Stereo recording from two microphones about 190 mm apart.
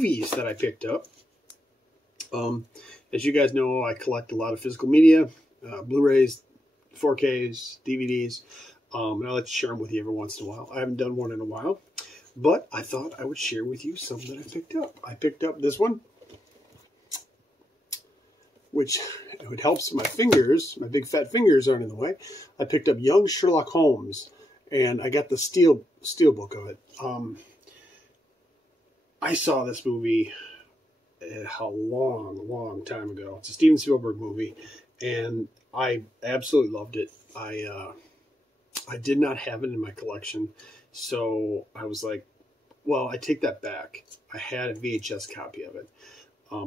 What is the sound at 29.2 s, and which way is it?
Speech, 5° right (ahead or behind).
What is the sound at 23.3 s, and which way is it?
Speech, 20° left (ahead or behind).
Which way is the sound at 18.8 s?
15° left (ahead or behind).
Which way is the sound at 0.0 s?
5° left (ahead or behind).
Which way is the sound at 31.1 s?
5° right (ahead or behind).